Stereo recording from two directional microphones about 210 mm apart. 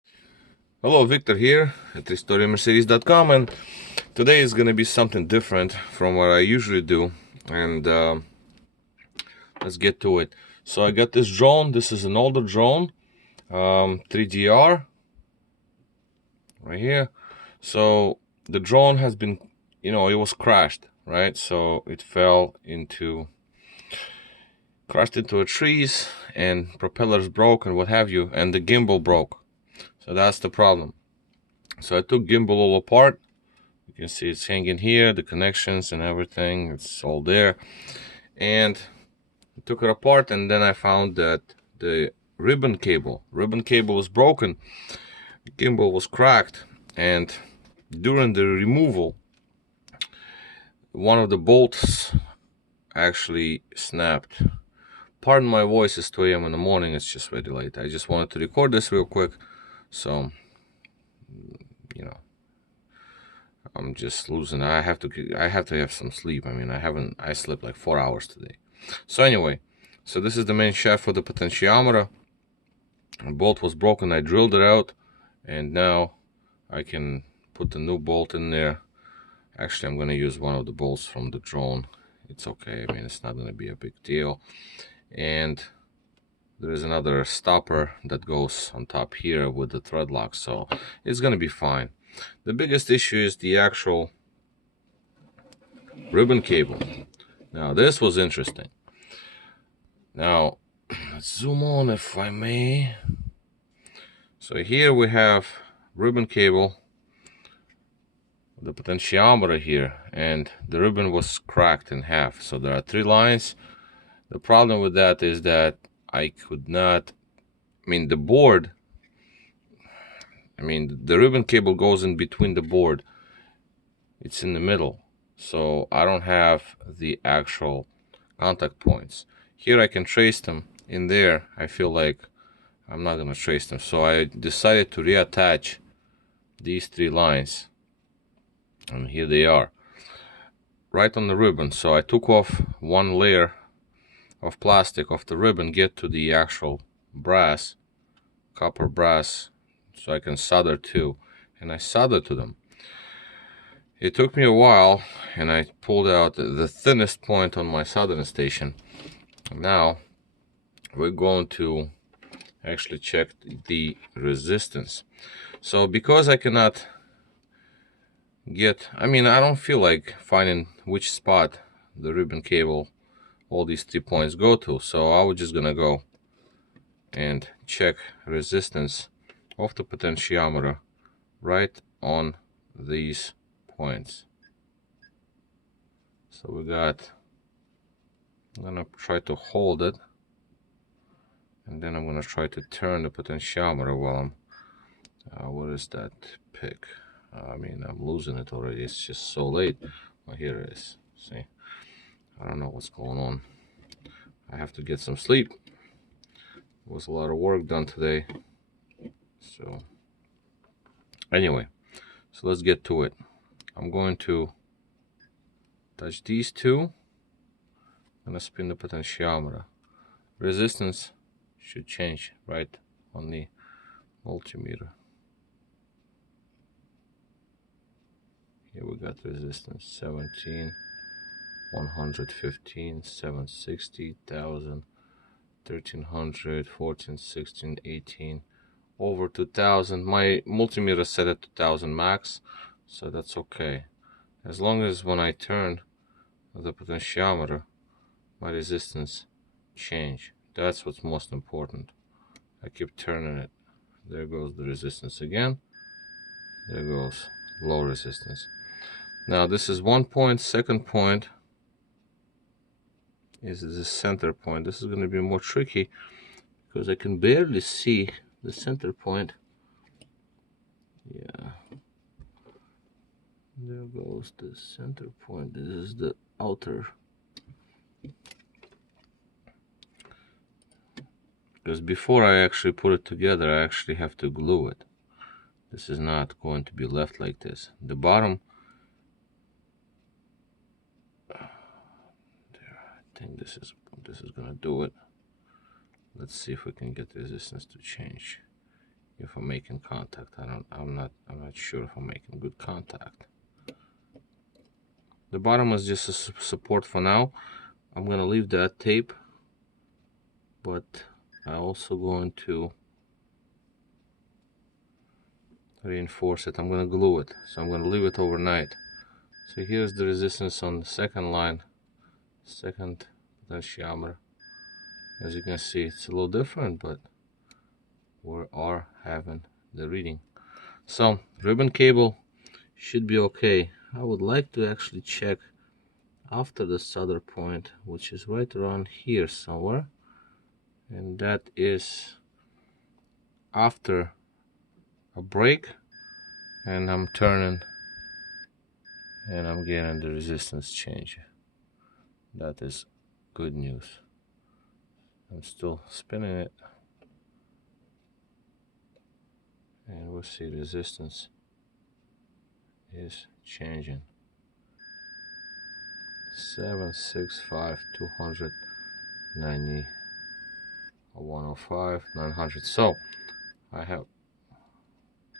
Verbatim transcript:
Hello, Victor here at Restoring Mercedes dot com, and today is going to be something different from what I usually do, and uh, let's get to it. So I got this drone. This is an older drone, um, three D R right here. So the drone has been, you know, it was crashed, right? So it fell into crashed into a trees, and propellers broke and what have you, and the gimbal broke. So that's the problem. So I took gimbal all apart. You can see it's hanging here, the connections and everything, it's all there. And I took it apart, and then I found that the ribbon cable, ribbon cable was broken, the gimbal was cracked, and during the removal, one of the bolts actually snapped. Pardon my voice, it's two A M in the morning, it's just really late. I just wanted to record this real quick. So, you know, I'm just losing. I have to. I have to have some sleep. I mean, I haven't. I slept like four hours today. So anyway, so this is the main shaft for the potentiometer. The bolt was broken. I drilled it out, and now I can put the new bolt in there. Actually, I'm going to use one of the bolts from the drone. It's okay. I mean, it's not going to be a big deal. And there is another stopper that goes on top here with the thread lock, so it's gonna be fine. The biggest issue is the actual ribbon cable. Now this was interesting. Now let's zoom on if I may. So here we have ribbon cable, the potentiometer here, and the ribbon was cracked in half. So there are three lines. The problem with that is that I could not, I mean the board, I mean the ribbon cable goes in between the board, it's in the middle, so I don't have the actual contact points. Here I can trace them. In there I feel like I'm not going to trace them, so I decided to reattach these three lines, and here they are right on the ribbon. So I took off one layer of plastic off the ribbon, get to the actual brass, copper brass, so I can solder too, and I soldered to them. It took me a while, and I pulled out the thinnest point on my soldering station. Now we're going to actually check the resistance. So because I cannot get, I mean I don't feel like finding which spot the ribbon cable, all these three points go to, so I was just gonna go and check resistance of the potentiometer right on these points. So we got I'm going to try to hold it, and then I'm going to try to turn the potentiometer while I'm, uh, what is that pick? Uh, I mean, I'm losing it already. It's just so late. Well, here it is. See, I don't know what's going on. I have to get some sleep. There was a lot of work done today. So anyway, so let's get to it. I'm going to touch these two. I'm going to spin the potentiometer. Resistance should change right on the multimeter. Here we got resistance seventeen, one hundred fifteen, seven sixty, one thousand, thirteen hundred, fourteen, sixteen, eighteen, over two thousand. My multimeter set at two thousand max, so that's okay. As long as when I turn the potentiometer, my resistance change. That's what's most important. I keep turning it. There goes the resistance again. There goes low resistance. Now this is one point. Second point is the center point. This is going to be more tricky because I can barely see the center point. Yeah, there goes the center point. This is the outer, because before I actually put it together, I actually have to glue it. This is not going to be left like this. The bottom, there, I think this is this is gonna do it. Let's see if we can get the resistance to change. If I'm making contact, I don't. I'm not. I'm not sure if I'm making good contact. The bottom is just a support for now. I'm gonna leave that tape, but I'm also going to reinforce it. I'm going to glue it, so I'm going to leave it overnight. So here's the resistance on the second line, second potentiometer. As you can see, it's a little different, but we are having the reading. So ribbon cable should be okay. I would like to actually check after the solder point, which is right around here somewhere, and that is after a break, and I'm turning and I'm getting the resistance change. That is good news. I'm still spinning it, and we'll see resistance is changing. seven sixty-five, two hundred ninety, one oh five, nine hundred. So I have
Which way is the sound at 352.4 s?
50° left (ahead or behind).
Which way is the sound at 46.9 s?
50° left (ahead or behind).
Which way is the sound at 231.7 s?
50° left (ahead or behind).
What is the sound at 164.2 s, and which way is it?
Speech, 55° left (ahead or behind).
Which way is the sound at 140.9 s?
50° left (ahead or behind).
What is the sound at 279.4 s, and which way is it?
Tick, 50° left (ahead or behind).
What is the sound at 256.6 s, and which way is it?
Speech, 50° left (ahead or behind).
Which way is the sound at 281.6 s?
50° left (ahead or behind).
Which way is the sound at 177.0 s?
55° left (ahead or behind).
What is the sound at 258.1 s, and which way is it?
Speech, 55° left (ahead or behind).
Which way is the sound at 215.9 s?
55° left (ahead or behind).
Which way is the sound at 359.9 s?
55° left (ahead or behind).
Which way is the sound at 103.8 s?
50° left (ahead or behind).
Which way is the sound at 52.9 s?
50° left (ahead or behind).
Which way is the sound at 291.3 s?
55° left (ahead or behind).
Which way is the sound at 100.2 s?
45° left (ahead or behind).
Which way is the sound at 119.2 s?
45° left (ahead or behind).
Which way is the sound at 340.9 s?
50° left (ahead or behind).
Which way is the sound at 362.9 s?
55° left (ahead or behind).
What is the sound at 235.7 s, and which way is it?
Speech, 50° left (ahead or behind).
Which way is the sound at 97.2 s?
55° left (ahead or behind).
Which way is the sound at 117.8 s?
50° left (ahead or behind).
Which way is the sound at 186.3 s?
55° left (ahead or behind).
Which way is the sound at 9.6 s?
50° left (ahead or behind).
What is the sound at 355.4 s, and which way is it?
Speech, 50° left (ahead or behind).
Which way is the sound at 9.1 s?
55° left (ahead or behind).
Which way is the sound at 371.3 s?
50° left (ahead or behind).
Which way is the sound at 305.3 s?
55° left (ahead or behind).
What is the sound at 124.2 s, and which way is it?
Speech, 45° left (ahead or behind).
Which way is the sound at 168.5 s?
55° left (ahead or behind).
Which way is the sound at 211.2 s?
55° left (ahead or behind).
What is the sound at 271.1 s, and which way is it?
Speech, 45° left (ahead or behind).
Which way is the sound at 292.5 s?
50° left (ahead or behind).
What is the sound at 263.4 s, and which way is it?
Speech, 55° left (ahead or behind).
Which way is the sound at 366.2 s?
50° left (ahead or behind).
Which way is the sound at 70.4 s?
50° left (ahead or behind).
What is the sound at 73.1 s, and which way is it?
Speech, 50° left (ahead or behind).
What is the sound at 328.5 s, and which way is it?
Speech, 55° left (ahead or behind).